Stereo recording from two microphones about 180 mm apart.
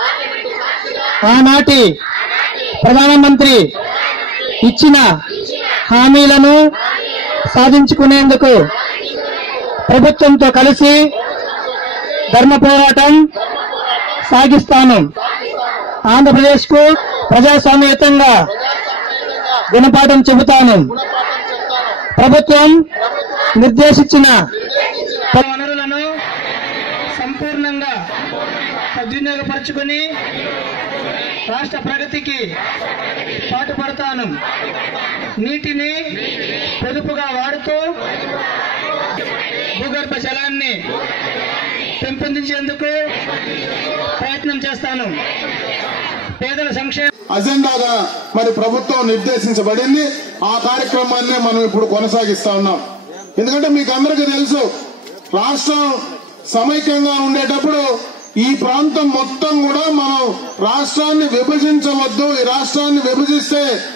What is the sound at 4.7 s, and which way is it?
A man's voice, 30° right (ahead or behind).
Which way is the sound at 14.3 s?
35° right (ahead or behind).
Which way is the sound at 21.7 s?
35° right (ahead or behind).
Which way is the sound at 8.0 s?
30° right (ahead or behind).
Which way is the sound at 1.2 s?
30° right (ahead or behind).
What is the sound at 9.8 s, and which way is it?
A woman's voice, 35° right (ahead or behind).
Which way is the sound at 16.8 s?
35° right (ahead or behind).